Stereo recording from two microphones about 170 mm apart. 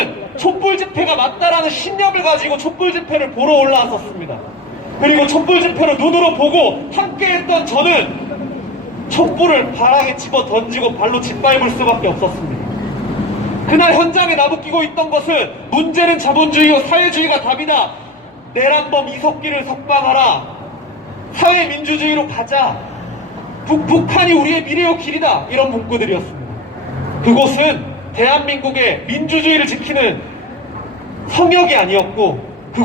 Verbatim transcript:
촛불 집회가 맞다라는 신념을 가지고 촛불 집회를 보러 올라왔었습니다. 그리고 촛불 집회를 눈으로 보고 함께했던 저는 촛불을 바닥에 집어 던지고 발로 짓밟을 수밖에 없었습니다. 그날 현장에 나부끼고 있던 것은 문제는 자본주의요 사회주의가 답이다. 내란범 이석기를 석방하라. 사회민주주의로 가자. 북, 북한이 우리의 미래요 길이다. 이런 문구들이었습니다. 그곳은 대한민국의 민주주의를 지키는 성역이 아니었고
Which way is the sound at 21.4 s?
50° left (ahead or behind).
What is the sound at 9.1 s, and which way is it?
A man's voice, 50° left (ahead or behind).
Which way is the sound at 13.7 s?
50° left (ahead or behind).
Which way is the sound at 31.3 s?
50° left (ahead or behind).